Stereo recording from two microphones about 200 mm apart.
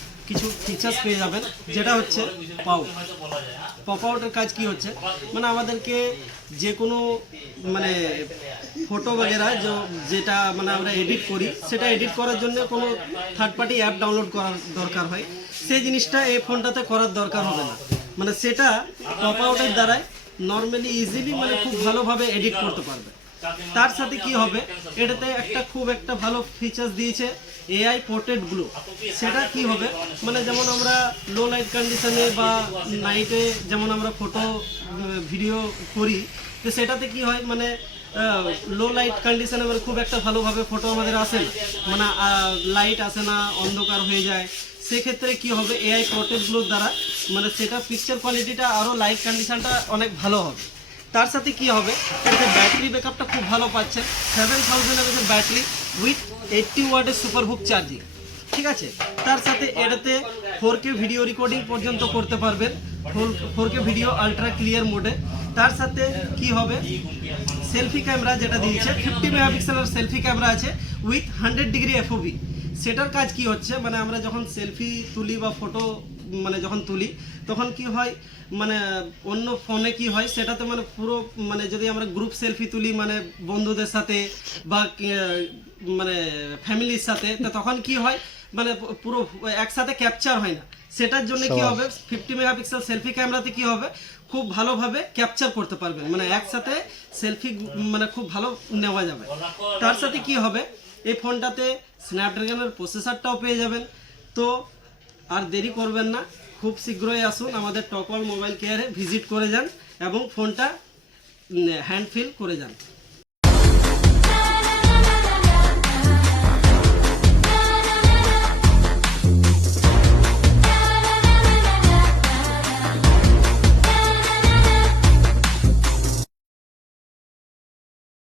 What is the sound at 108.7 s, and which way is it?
Speech, 20° right (ahead or behind).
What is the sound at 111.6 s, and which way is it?
Speech, 20° right (ahead or behind).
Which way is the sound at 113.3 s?
Centre (ahead or behind).